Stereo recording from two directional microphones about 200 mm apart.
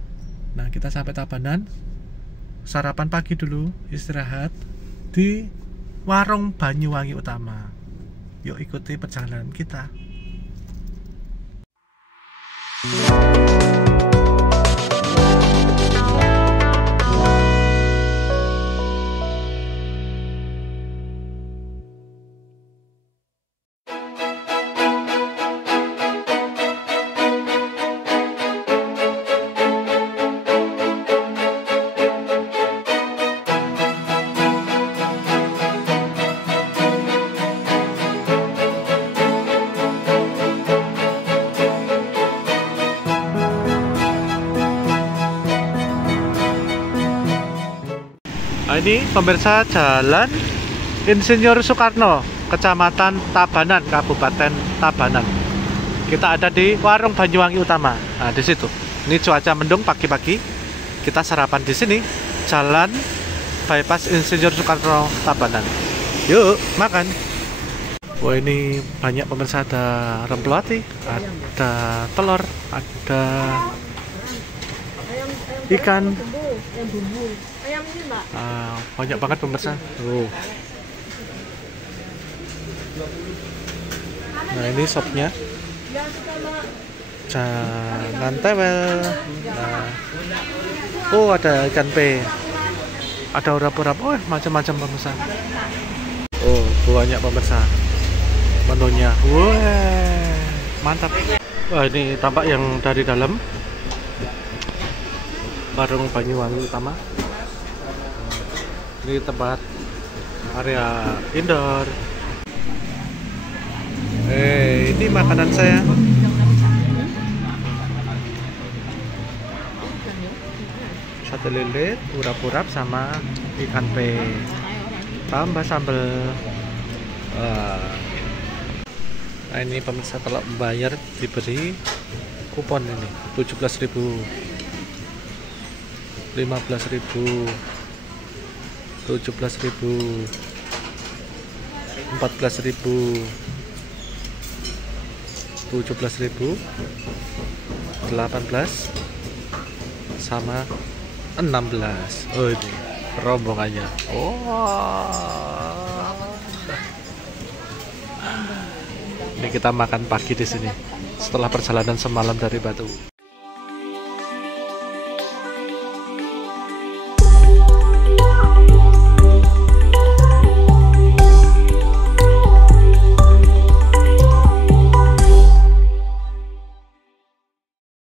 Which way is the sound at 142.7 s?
5° left (ahead or behind).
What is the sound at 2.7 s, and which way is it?
Speech, 5° left (ahead or behind).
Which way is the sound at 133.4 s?
Centre (ahead or behind).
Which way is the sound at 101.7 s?
5° left (ahead or behind).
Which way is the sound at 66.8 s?
5° right (ahead or behind).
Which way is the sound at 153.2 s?
5° right (ahead or behind).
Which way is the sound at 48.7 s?
Centre (ahead or behind).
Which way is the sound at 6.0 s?
5° left (ahead or behind).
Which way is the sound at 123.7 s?
10° left (ahead or behind).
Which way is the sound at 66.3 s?
Centre (ahead or behind).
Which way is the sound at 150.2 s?
Centre (ahead or behind).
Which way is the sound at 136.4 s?
5° left (ahead or behind).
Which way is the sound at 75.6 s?
15° left (ahead or behind).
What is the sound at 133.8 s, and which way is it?
Speech, 5° left (ahead or behind).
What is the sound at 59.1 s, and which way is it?
Speech, centre (ahead or behind).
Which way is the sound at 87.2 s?
Centre (ahead or behind).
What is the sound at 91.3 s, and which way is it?
Speech, 5° left (ahead or behind).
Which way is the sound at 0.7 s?
5° right (ahead or behind).